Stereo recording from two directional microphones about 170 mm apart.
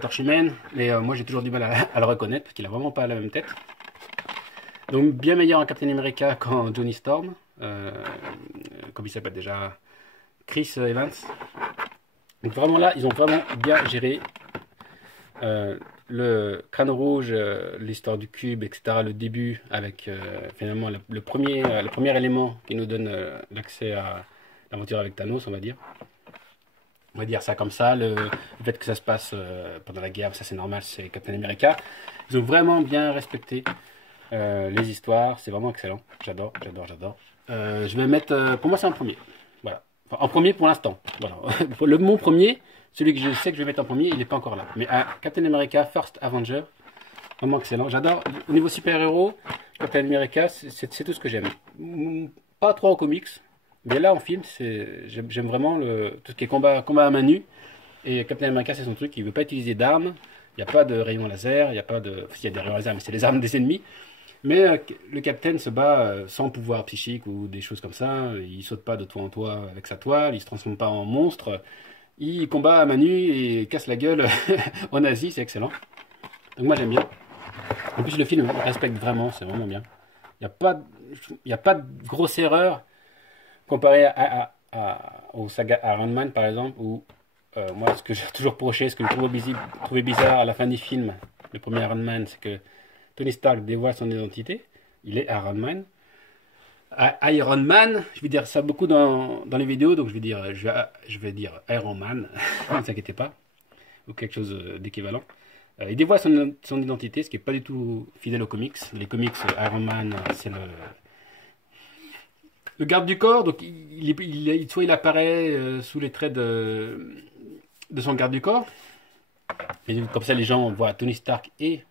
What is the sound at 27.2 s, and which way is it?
Speech, 50° right (ahead or behind).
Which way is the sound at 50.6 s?
90° right.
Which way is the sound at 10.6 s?
50° right (ahead or behind).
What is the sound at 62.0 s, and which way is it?
Speech, 50° right (ahead or behind).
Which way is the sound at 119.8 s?
50° right (ahead or behind).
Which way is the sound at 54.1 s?
45° right (ahead or behind).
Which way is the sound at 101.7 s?
50° right (ahead or behind).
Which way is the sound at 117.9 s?
50° right (ahead or behind).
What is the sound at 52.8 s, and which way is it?
Speech, 40° right (ahead or behind).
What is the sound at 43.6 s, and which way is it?
Speech, 45° right (ahead or behind).